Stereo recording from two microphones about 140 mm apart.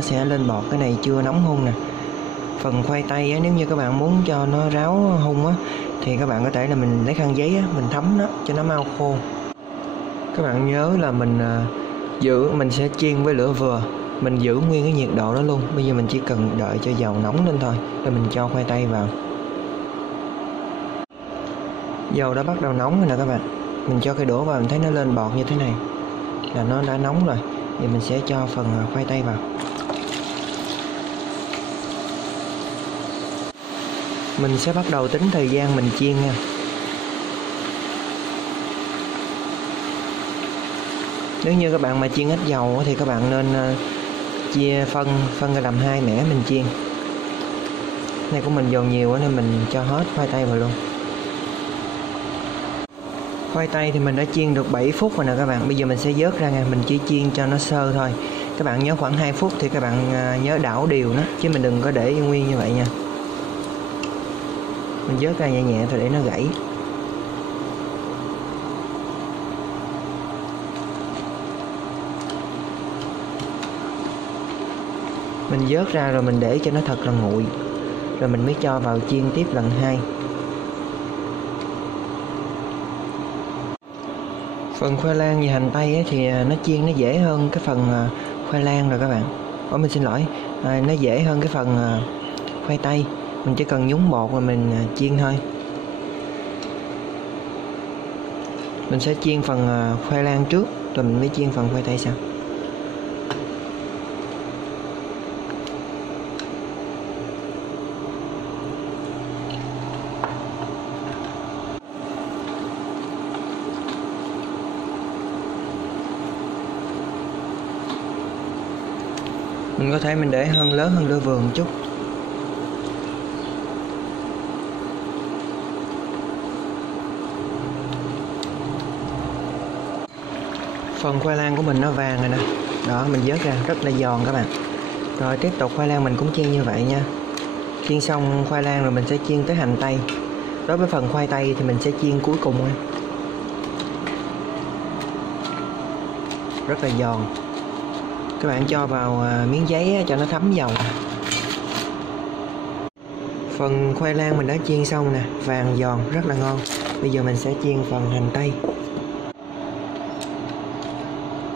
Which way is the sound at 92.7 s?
40° right (ahead or behind).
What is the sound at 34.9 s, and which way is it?
Speech, 30° right (ahead or behind).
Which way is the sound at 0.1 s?
30° right (ahead or behind).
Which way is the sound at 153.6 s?
20° right (ahead or behind).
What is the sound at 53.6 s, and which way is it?
Speech, 30° right (ahead or behind).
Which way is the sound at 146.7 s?
25° right (ahead or behind).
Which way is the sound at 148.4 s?
35° right (ahead or behind).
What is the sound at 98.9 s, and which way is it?
Speech, 40° right (ahead or behind).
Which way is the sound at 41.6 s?
35° right (ahead or behind).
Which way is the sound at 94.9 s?
20° right (ahead or behind).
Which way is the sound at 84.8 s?
30° right (ahead or behind).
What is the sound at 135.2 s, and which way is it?
Speech, 15° right (ahead or behind).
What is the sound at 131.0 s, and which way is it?
Speech, 30° right (ahead or behind).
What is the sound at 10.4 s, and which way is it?
Speech, 35° right (ahead or behind).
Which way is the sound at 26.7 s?
30° right (ahead or behind).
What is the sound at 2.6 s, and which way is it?
Speech, 40° right (ahead or behind).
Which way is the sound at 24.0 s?
30° right (ahead or behind).